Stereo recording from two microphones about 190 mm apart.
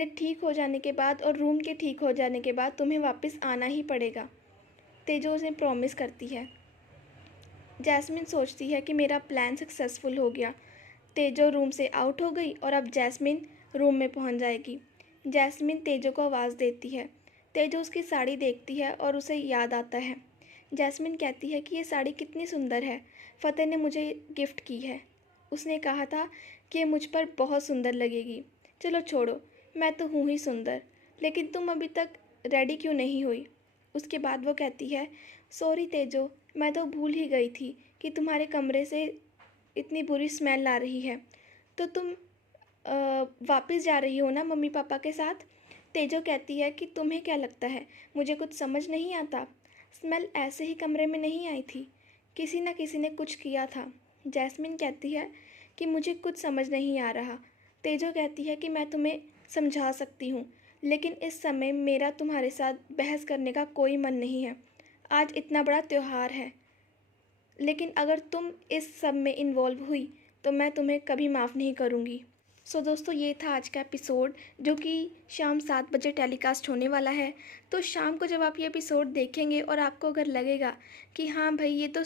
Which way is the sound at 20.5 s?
40° left (ahead or behind).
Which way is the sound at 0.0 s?
40° left (ahead or behind).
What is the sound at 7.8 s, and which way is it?
A woman's voice, 40° left (ahead or behind).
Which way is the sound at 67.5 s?
40° left (ahead or behind).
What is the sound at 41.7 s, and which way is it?
Speech, 35° left (ahead or behind).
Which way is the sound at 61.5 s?
40° left (ahead or behind).